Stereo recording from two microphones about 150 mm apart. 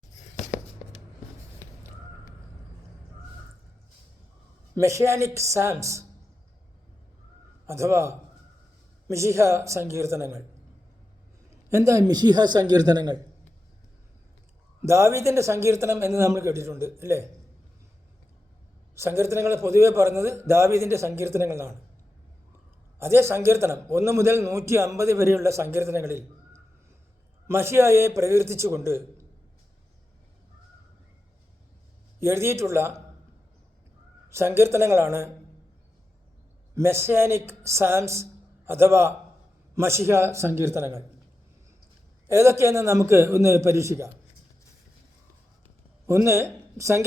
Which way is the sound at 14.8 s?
15° right (ahead or behind).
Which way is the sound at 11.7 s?
20° right (ahead or behind).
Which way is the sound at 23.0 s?
15° right (ahead or behind).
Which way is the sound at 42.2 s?
15° right (ahead or behind).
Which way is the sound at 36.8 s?
15° right (ahead or behind).